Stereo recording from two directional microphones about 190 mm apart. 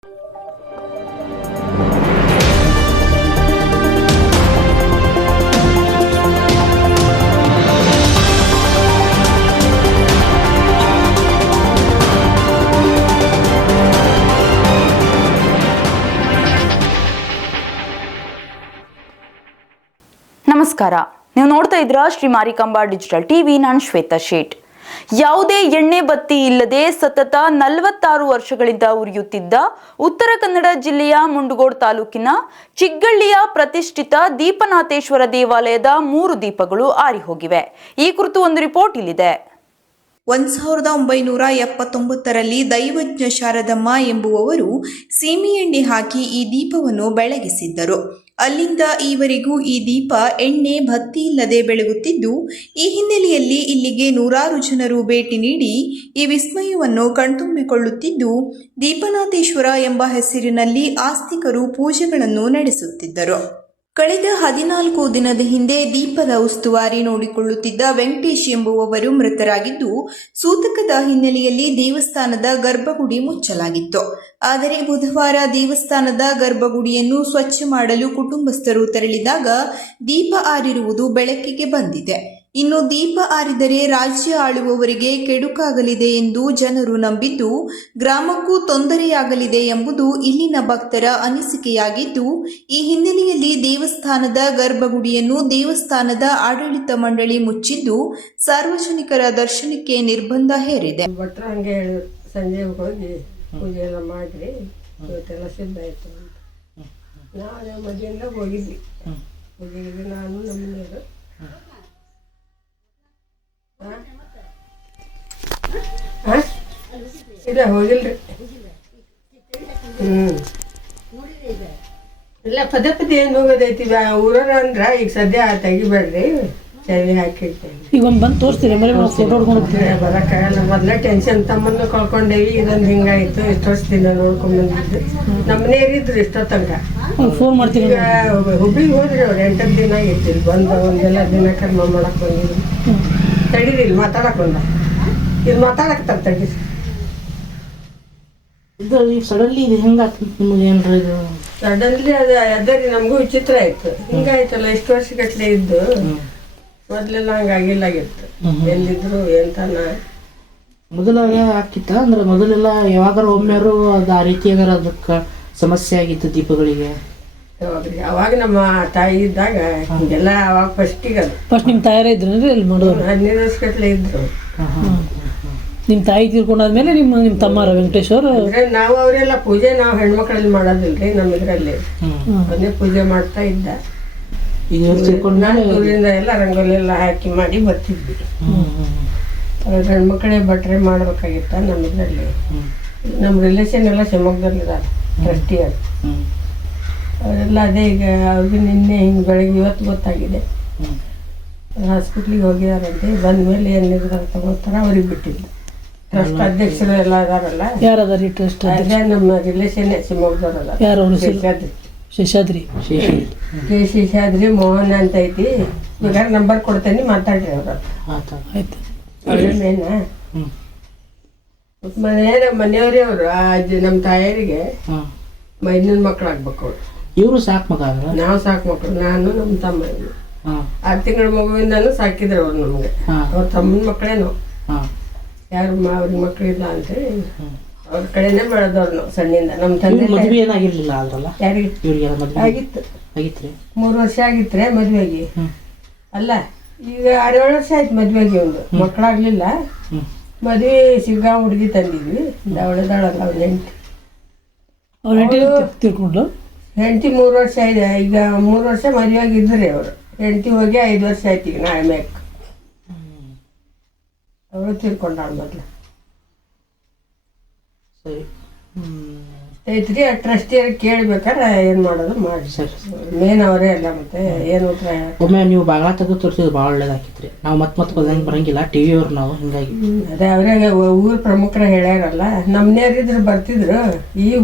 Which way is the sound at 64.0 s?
10° right (ahead or behind).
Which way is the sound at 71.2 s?
15° right (ahead or behind).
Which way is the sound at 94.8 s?
20° right (ahead or behind).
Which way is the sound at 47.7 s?
Centre (ahead or behind).